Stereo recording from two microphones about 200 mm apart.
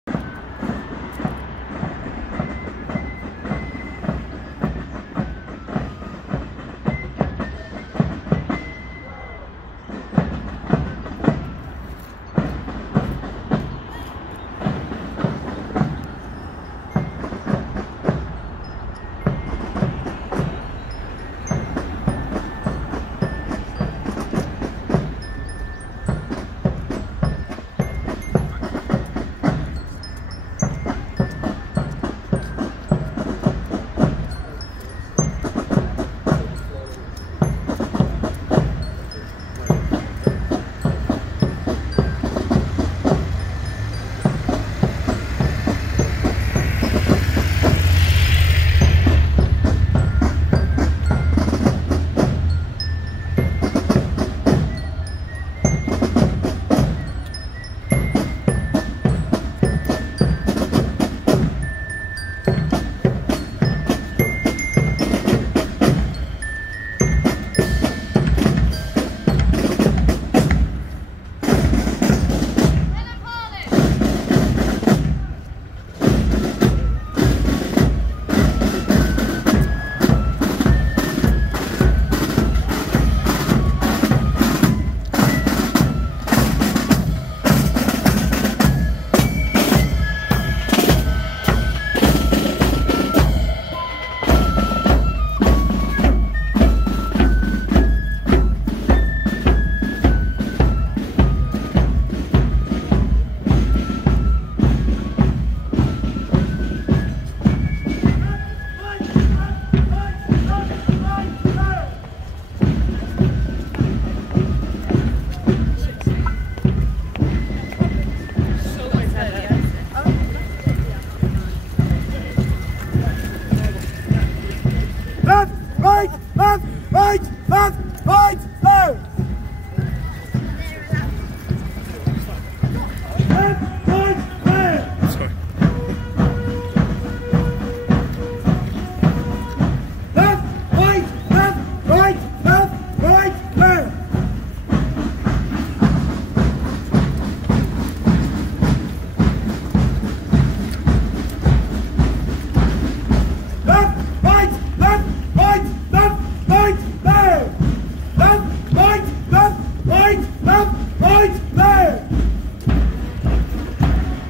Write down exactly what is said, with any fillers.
Right,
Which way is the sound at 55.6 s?
Centre (ahead or behind).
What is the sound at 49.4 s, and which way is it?
Music, centre (ahead or behind).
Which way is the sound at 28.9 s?
Centre (ahead or behind).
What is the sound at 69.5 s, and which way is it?
Music, centre (ahead or behind).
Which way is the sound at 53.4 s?
Centre (ahead or behind).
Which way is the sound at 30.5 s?
5° right (ahead or behind).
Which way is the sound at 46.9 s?
5° right (ahead or behind).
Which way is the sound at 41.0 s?
10° right (ahead or behind).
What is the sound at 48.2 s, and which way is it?
Music, 40° left (ahead or behind).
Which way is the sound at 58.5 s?
Centre (ahead or behind).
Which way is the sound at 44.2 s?
Centre (ahead or behind).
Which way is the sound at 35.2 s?
10° right (ahead or behind).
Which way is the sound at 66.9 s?
Centre (ahead or behind).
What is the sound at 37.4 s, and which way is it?
Music, 10° right (ahead or behind).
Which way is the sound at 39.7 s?
5° right (ahead or behind).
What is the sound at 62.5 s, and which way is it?
Music, centre (ahead or behind).